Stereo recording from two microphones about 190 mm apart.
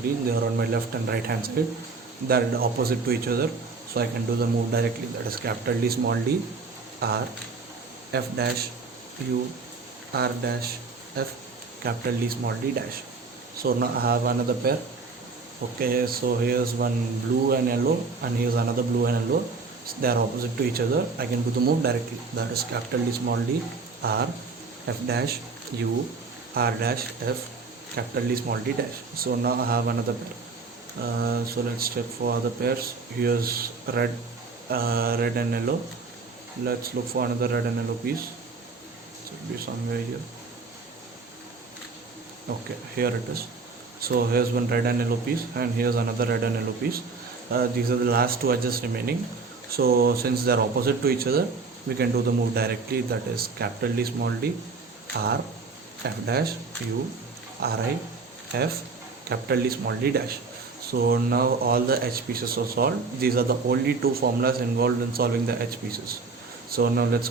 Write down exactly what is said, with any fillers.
They are on my left and right hand side. They are opposite to each other, so I can do the move directly. That is capital D, small d, R, F dash, U, R dash, F, capital D, small d dash. So now I have another pair. Okay, so here's one blue and yellow, and here's another blue and yellow. They are opposite to each other. I can do the move directly. That is capital D, small d, R, F dash, U, R dash, F, capital D, small d dash. So now I have another pair. Uh, so let's check for other pairs. Here's red, uh, red and yellow. Let's look for another red and yellow piece. It should be somewhere here. Okay, here it is. So here's one red and yellow piece, and here's another red and yellow piece. Uh, these are the last two edges remaining. So since they are opposite to each other, we can do the move directly. That is capital D, small d, R, F dash, U, R I, F, capital D, small d dash. So now all the edge pieces are solved. These are the only two formulas involved in solving the edge pieces. So now let's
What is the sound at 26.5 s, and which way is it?
Speech, 55° right (ahead or behind).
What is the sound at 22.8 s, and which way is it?
Speech, 60° right (ahead or behind).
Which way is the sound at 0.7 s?
55° right (ahead or behind).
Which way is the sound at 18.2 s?
50° right (ahead or behind).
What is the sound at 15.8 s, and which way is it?
Speech, 50° right (ahead or behind).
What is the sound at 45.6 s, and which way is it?
Speech, 50° right (ahead or behind).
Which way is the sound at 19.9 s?
50° right (ahead or behind).